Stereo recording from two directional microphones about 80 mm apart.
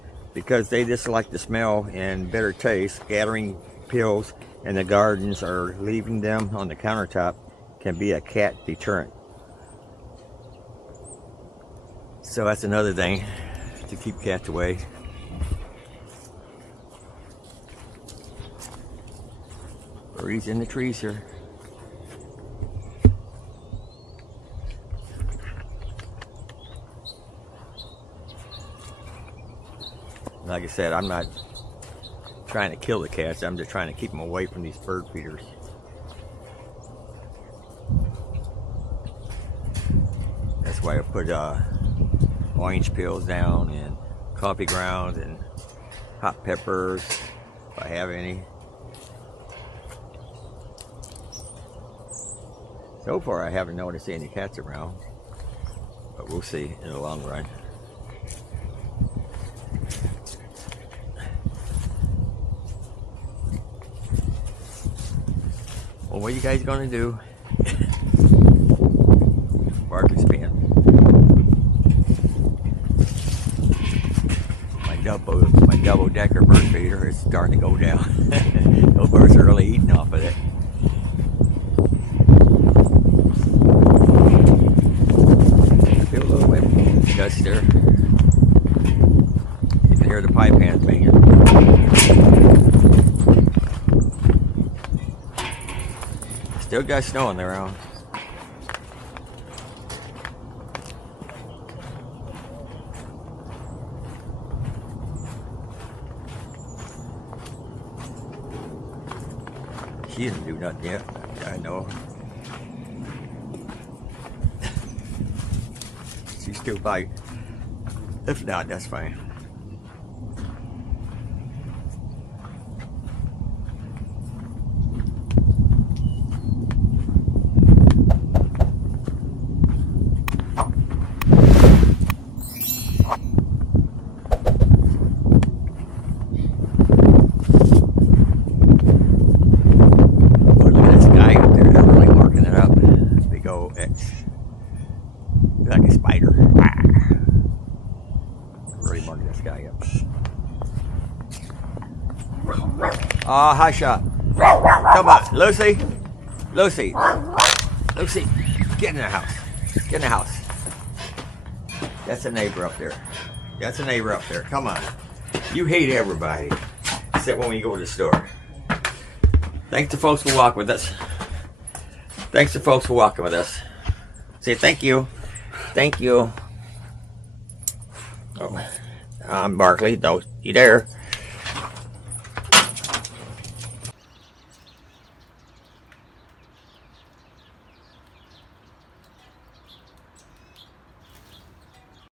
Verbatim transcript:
because they just like the smell and better taste. Gathering pills in the gardens or leaving them on the countertop can be a cat deterrent. So that's another thing to keep cats away. Birdies in the trees here. Like I said, I'm not trying to kill the cats. I'm just trying to keep them away from these bird feeders. That's why I put uh, orange peels down and coffee grounds and hot peppers, if I have any. So far, I haven't noticed any cats around, but we'll see in the long run. Well, what are you guys gonna do? Barkley's fan. My double, my double decker bird feeder is starting to go down. Those birds are really eating off of it. I feel a little wind gust there. You can hear the pipe hands banging. Still got snow on the ground. She didn't do nothing yet. I know. She's still biting. If not, that's fine. Like a spider. Ah. Really marking this guy up. Ah, oh, high shot. Come on, Lucy. Lucy. Lucy, get in the house. Get in the house. That's a neighbor up there. That's a neighbor up there. Come on. You hate everybody, except when we go to the store. Thanks to folks for walking with us. Thanks to folks for walking with us. Say thank you. Thank you. Oh, I'm Barkley. Don't you dare.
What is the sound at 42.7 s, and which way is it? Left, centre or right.
Speech, centre.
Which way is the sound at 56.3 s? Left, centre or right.
Centre.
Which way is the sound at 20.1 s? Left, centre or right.
Centre.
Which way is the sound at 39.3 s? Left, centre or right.
Right.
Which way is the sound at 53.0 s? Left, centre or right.
Centre.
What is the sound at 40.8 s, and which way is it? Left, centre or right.
Speech, centre.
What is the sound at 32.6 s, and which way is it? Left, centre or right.
Speech, centre.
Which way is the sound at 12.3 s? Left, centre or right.
Centre.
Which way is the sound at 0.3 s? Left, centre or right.
Centre.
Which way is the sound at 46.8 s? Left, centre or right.
Right.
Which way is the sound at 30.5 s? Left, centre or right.
Centre.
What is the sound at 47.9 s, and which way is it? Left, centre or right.
Speech, centre.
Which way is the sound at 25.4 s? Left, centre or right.
Centre.